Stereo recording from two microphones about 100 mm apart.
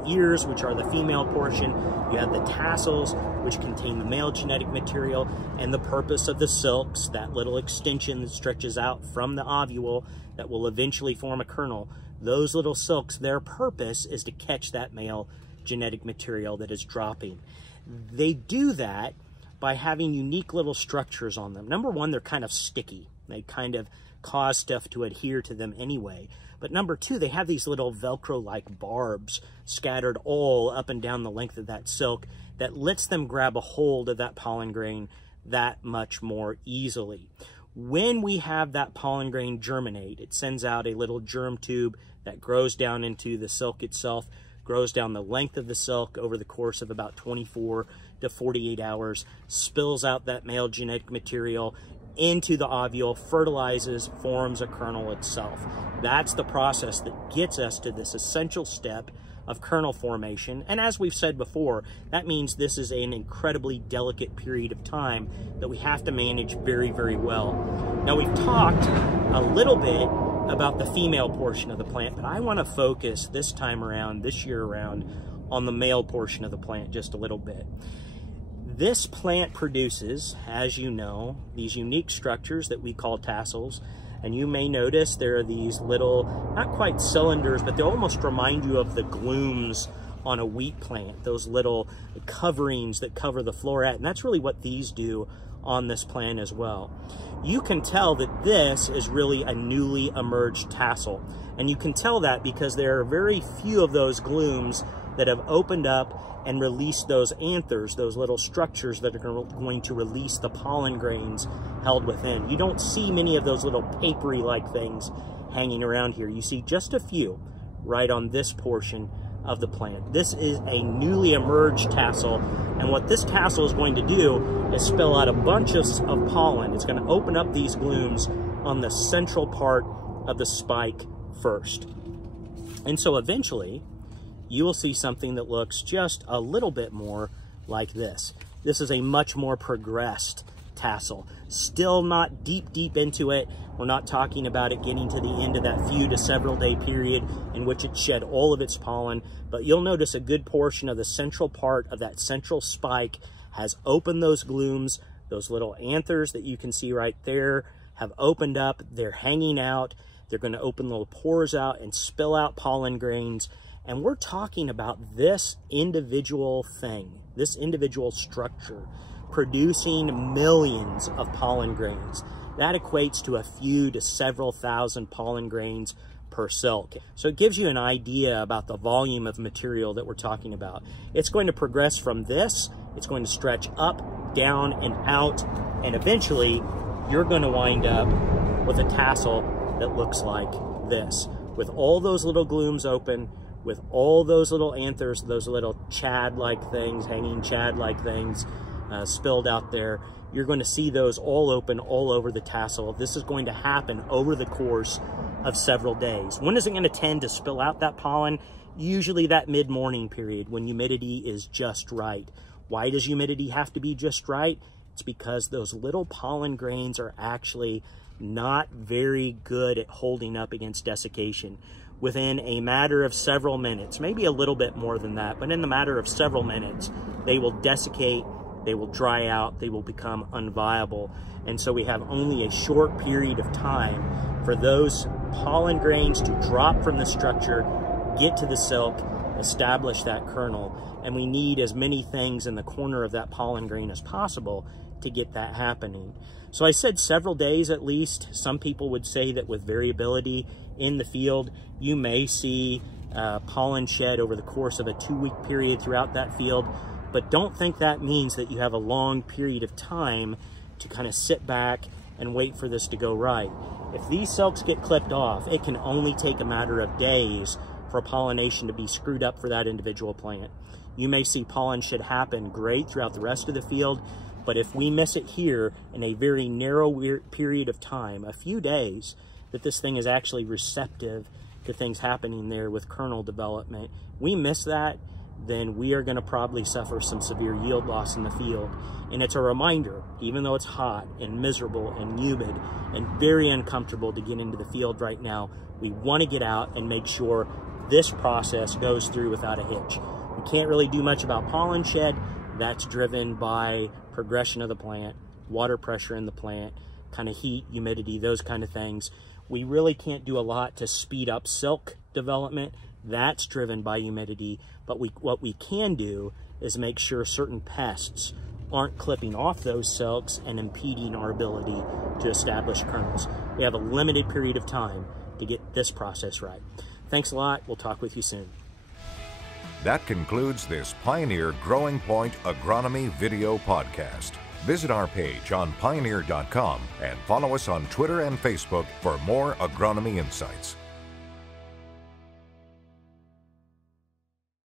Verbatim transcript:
ears, which are the female portion. You have the tassels, which contain the male genetic material, and the purpose of the silks, that little extension that stretches out from the ovule that will eventually form a kernel. Those little silks, their purpose is to catch that male genetic material that is dropping. They do that by having unique little structures on them. Number one, they're kind of sticky. They kind of cause stuff to adhere to them anyway. But number two, they have these little Velcro-like barbs scattered all up and down the length of that silk that lets them grab a hold of that pollen grain that much more easily. When we have that pollen grain germinate, it sends out a little germ tube that grows down into the silk itself, grows down the length of the silk over the course of about twenty-four to forty-eight hours, spills out that male genetic material into the ovule, fertilizes, forms a kernel itself. That's the process that gets us to this essential step of kernel formation. And as we've said before, that means this is an incredibly delicate period of time that we have to manage very, very well. Now, we've talked a little bit about the female portion of the plant, but I want to focus this time around, this year around, on the male portion of the plant just a little bit. This plant produces, as you know, these unique structures that we call tassels. And you may notice there are these little, not quite cylinders, but they almost remind you of the glooms on a wheat plant, those little coverings that cover the floret. And that's really what these do on this plant as well. You can tell that this is really a newly emerged tassel. And you can tell that because there are very few of those glooms that have opened up and released those anthers, those little structures that are going to release the pollen grains held within. You don't see many of those little papery-like things hanging around here. You see just a few right on this portion of the plant. This is a newly emerged tassel, and what this tassel is going to do is spill out a bunch of, of pollen. It's going to open up these glooms on the central part of the spike first. And so eventually, you will see something that looks just a little bit more like this. This is a much more progressed tassel. Still not deep, deep into it. We're not talking about it getting to the end of that few to several day period in which it shed all of its pollen, but you'll notice a good portion of the central part of that central spike has opened those glooms. Those little anthers that you can see right there have opened up. They're hanging out. They're going to open little pores out and spill out pollen grains. And we're talking about this individual thing, this individual structure, producing millions of pollen grains. That equates to a few to several thousand pollen grains per silk. So it gives you an idea about the volume of material that we're talking about. It's going to progress from this, it's going to stretch up, down, and out, and eventually you're going to wind up with a tassel that looks like this, with all those little glooms open, with all those little anthers, those little chad-like things, hanging chad-like things uh, spilled out there. You're going to see those all open all over the tassel. This is going to happen over the course of several days. When is it going to tend to spill out that pollen? Usually that mid-morning period when humidity is just right. Why does humidity have to be just right? It's because those little pollen grains are actually not very good at holding up against desiccation. Within a matter of several minutes, maybe a little bit more than that, but in the matter of several minutes, they will desiccate, they will dry out, they will become unviable. And so we have only a short period of time for those pollen grains to drop from the structure, get to the silk, establish that kernel. And we need as many things in the corner of that pollen grain as possible to get that happening. So I said several days at least. Some people would say that with variability in the field, you may see uh, pollen shed over the course of a two-week period throughout that field, but don't think that means that you have a long period of time to kind of sit back and wait for this to go right. If these silks get clipped off, it can only take a matter of days for pollination to be screwed up for that individual plant. You may see pollen shed happen great throughout the rest of the field, but if we miss it here in a very narrow period of time, a few days, that this thing is actually receptive to things happening there with kernel development, we miss that, then we are going to probably suffer some severe yield loss in the field. And it's a reminder, even though it's hot and miserable and humid and very uncomfortable to get into the field right now, we want to get out and make sure this process goes through without a hitch. We can't really do much about pollen shed. That's driven by progression of the plant, water pressure in the plant, kind of heat, humidity, those kind of things. We really can't do a lot to speed up silk development. That's driven by humidity. But we, what we can do is make sure certain pests aren't clipping off those silks and impeding our ability to establish kernels. We have a limited period of time to get this process right. Thanks a lot. We'll talk with you soon. That concludes this Pioneer Growing Point Agronomy video podcast. Visit our page on pioneer dot com and follow us on Twitter and Facebook for more agronomy insights.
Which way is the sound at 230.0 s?
30° right (ahead or behind).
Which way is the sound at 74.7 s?
35° right (ahead or behind).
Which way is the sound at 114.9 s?
40° right (ahead or behind).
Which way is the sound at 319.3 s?
30° right (ahead or behind).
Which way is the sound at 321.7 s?
45° right (ahead or behind).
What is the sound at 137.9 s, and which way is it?
Speech, 40° right (ahead or behind).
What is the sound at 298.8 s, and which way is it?
Speech, 45° right (ahead or behind).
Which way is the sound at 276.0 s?
45° right (ahead or behind).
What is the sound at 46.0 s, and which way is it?
Speech, 45° right (ahead or behind).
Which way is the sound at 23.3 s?
45° right (ahead or behind).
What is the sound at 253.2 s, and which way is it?
Speech, 40° right (ahead or behind).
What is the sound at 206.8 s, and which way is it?
A man's voice, 30° right (ahead or behind).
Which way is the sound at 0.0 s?
45° right (ahead or behind).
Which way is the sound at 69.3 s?
50° right (ahead or behind).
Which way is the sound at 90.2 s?
50° right (ahead or behind).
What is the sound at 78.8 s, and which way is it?
Speech, 45° right (ahead or behind).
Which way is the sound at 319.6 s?
45° right (ahead or behind).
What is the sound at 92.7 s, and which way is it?
Speech, 50° right (ahead or behind).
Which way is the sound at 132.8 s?
50° right (ahead or behind).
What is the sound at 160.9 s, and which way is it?
Speech, 40° right (ahead or behind).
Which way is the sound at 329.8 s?
Centre (ahead or behind).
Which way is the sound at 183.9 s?
45° right (ahead or behind).